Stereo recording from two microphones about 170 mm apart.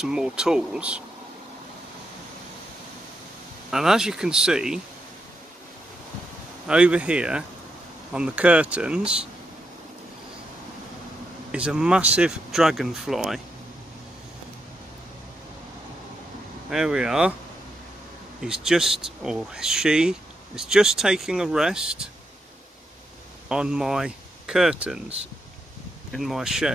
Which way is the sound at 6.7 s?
5° right (ahead or behind).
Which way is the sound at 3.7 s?
5° right (ahead or behind).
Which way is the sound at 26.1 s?
Centre (ahead or behind).